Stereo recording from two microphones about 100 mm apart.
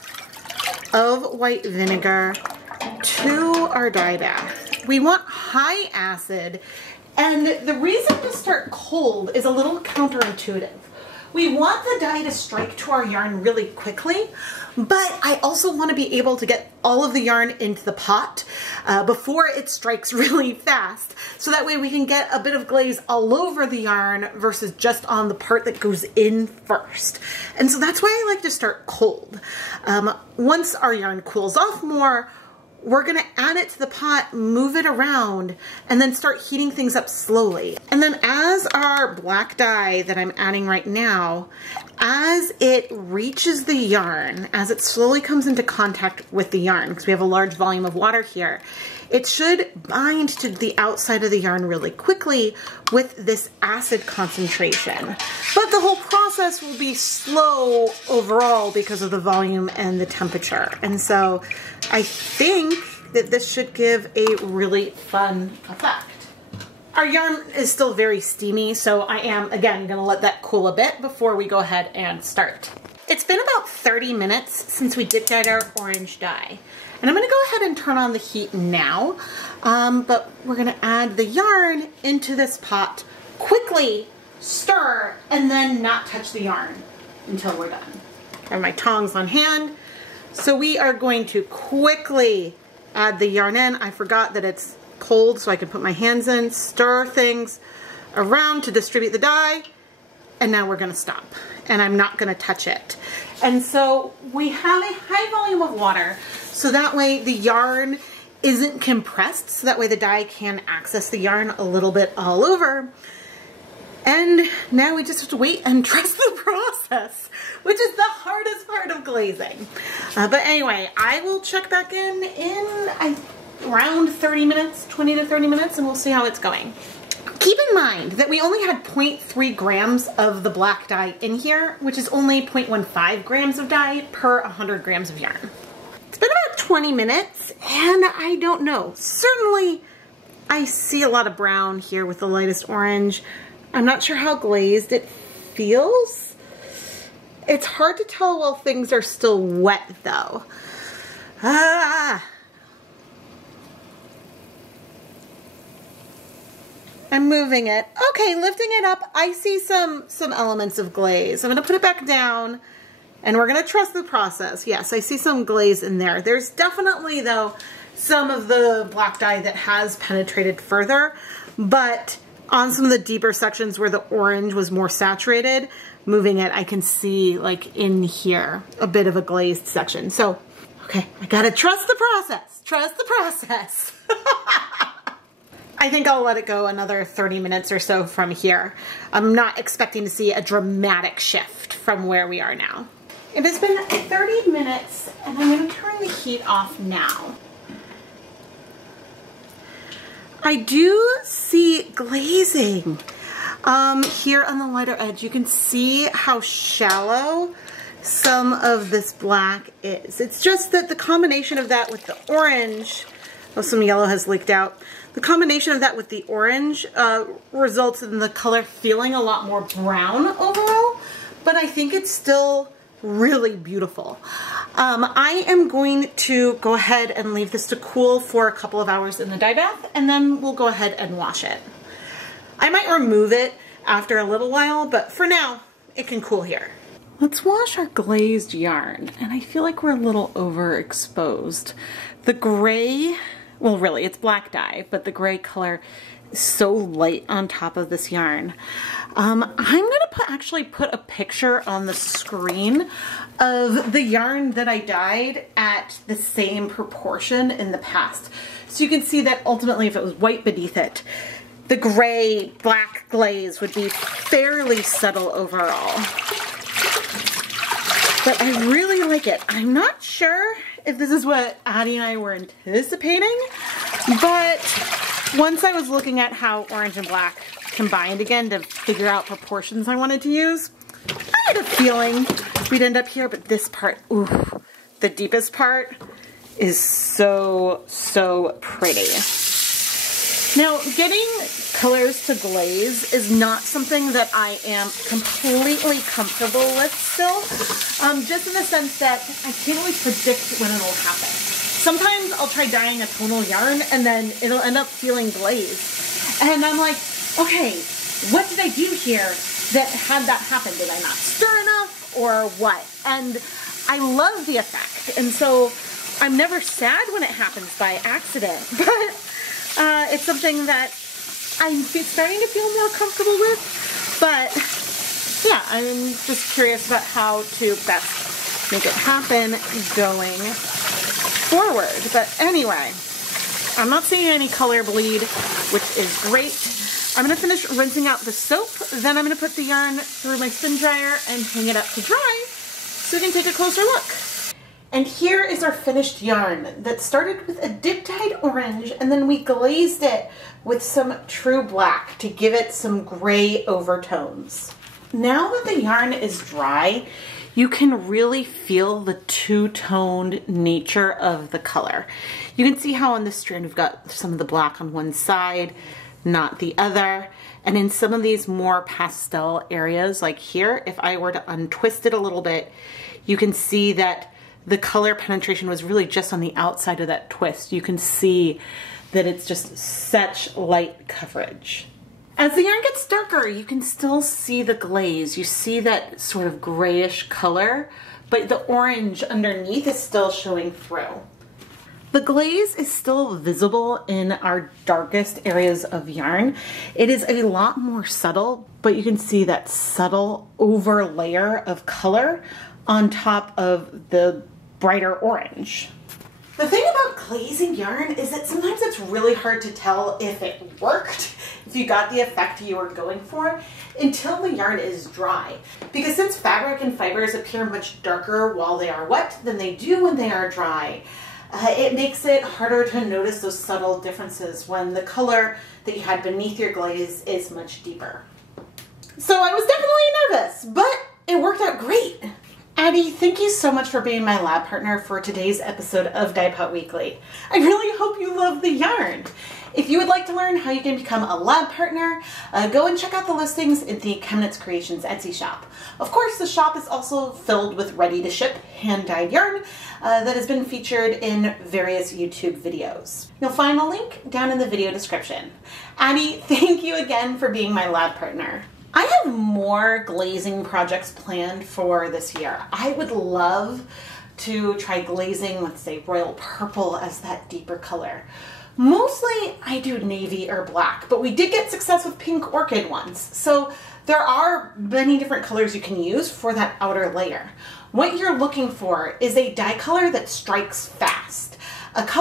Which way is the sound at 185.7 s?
35° right (ahead or behind).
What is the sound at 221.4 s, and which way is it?
Speech, 40° right (ahead or behind).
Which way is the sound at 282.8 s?
40° left (ahead or behind).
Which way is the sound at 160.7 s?
40° right (ahead or behind).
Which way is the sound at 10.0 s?
35° right (ahead or behind).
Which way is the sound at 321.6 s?
45° left (ahead or behind).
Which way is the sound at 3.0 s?
35° right (ahead or behind).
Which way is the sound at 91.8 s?
35° right (ahead or behind).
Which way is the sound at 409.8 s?
30° left (ahead or behind).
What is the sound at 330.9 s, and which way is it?
Water, centre (ahead or behind).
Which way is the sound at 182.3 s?
45° right (ahead or behind).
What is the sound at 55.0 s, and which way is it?
Speech, centre (ahead or behind).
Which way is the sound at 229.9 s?
45° right (ahead or behind).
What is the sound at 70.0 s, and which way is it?
Speech, 45° right (ahead or behind).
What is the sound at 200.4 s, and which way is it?
Speech, 20° right (ahead or behind).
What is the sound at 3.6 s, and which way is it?
Speech, 35° right (ahead or behind).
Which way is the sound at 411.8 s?
30° left (ahead or behind).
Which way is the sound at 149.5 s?
25° right (ahead or behind).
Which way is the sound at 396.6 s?
45° left (ahead or behind).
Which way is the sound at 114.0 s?
30° right (ahead or behind).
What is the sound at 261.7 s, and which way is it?
A woman's voice, 40° left (ahead or behind).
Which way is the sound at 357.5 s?
50° left (ahead or behind).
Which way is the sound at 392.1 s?
50° left (ahead or behind).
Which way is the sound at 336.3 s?
40° left (ahead or behind).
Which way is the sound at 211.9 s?
Centre (ahead or behind).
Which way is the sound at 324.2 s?
40° left (ahead or behind).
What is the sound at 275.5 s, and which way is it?
Speech, 40° left (ahead or behind).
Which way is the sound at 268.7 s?
45° left (ahead or behind).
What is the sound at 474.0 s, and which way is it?
A woman's voice, 5° right (ahead or behind).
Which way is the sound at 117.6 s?
40° right (ahead or behind).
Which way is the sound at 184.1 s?
35° right (ahead or behind).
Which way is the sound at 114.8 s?
40° right (ahead or behind).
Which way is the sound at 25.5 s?
25° right (ahead or behind).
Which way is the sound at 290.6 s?
50° left (ahead or behind).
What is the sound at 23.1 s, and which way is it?
Speech, 40° right (ahead or behind).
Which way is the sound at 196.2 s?
40° right (ahead or behind).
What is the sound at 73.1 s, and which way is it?
Speech, 35° right (ahead or behind).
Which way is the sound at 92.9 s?
30° right (ahead or behind).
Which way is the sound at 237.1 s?
50° left (ahead or behind).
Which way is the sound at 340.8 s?
50° left (ahead or behind).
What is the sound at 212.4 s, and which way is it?
Speech, 25° right (ahead or behind).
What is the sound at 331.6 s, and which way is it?
Stir, 35° left (ahead or behind).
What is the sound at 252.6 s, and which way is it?
Speech, 50° left (ahead or behind).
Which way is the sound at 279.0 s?
50° left (ahead or behind).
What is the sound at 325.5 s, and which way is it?
Frying, 45° left (ahead or behind).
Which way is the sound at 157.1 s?
35° right (ahead or behind).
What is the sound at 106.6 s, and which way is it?
A woman's voice, 40° right (ahead or behind).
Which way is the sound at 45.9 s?
35° right (ahead or behind).